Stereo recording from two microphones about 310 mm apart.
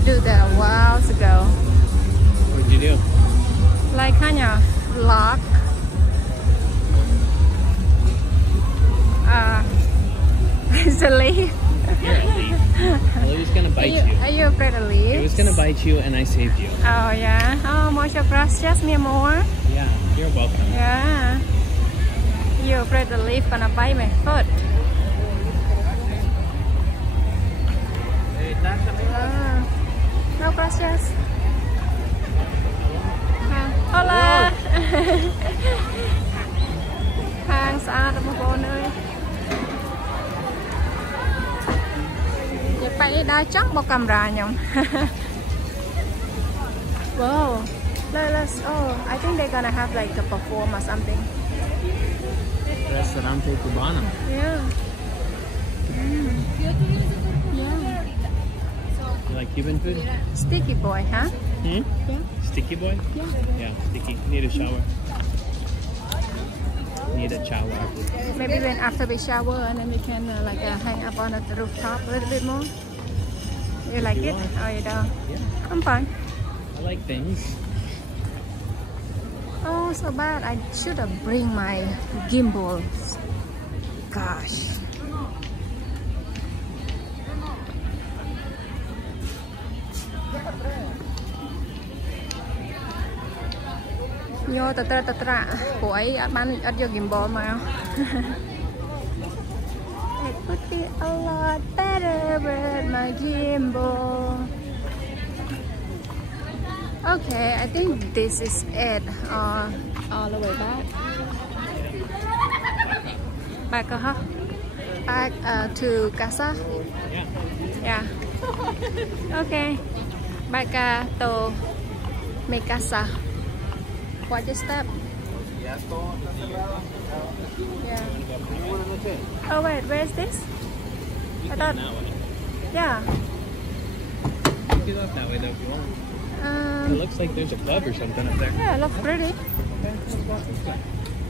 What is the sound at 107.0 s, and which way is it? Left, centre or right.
Speech, centre.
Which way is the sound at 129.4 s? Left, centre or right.
Centre.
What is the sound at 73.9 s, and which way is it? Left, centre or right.
Speech, centre.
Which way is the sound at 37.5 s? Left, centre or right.
Centre.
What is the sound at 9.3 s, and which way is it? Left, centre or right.
Music, centre.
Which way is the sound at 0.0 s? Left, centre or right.
Centre.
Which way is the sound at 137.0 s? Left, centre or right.
Left.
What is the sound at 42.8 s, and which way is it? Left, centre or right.
Speech, centre.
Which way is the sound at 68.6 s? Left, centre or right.
Centre.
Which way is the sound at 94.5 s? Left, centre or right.
Centre.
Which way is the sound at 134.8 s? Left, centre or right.
Left.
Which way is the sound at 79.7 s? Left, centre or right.
Centre.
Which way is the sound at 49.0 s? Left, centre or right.
Centre.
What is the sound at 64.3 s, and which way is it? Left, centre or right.
Speech, left.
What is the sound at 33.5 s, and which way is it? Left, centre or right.
Hubbub, centre.